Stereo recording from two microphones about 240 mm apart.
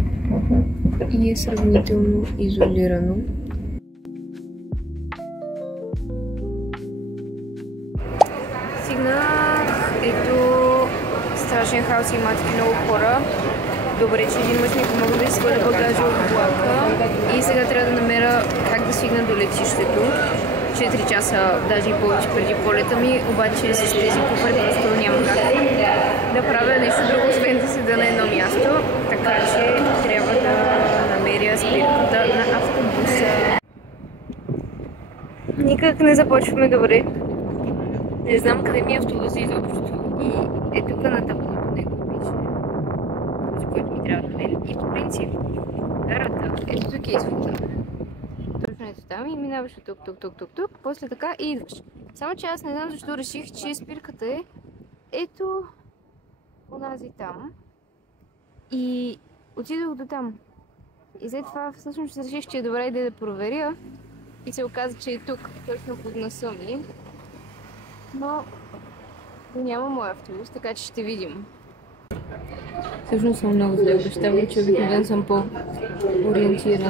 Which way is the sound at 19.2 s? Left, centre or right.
Centre.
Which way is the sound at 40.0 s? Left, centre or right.
Centre.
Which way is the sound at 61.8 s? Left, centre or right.
Centre.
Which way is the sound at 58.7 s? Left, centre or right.
Centre.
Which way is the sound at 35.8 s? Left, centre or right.
Centre.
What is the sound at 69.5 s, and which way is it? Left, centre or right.
A woman's voice, centre.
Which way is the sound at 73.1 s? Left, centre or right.
Centre.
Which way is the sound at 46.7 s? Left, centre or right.
Centre.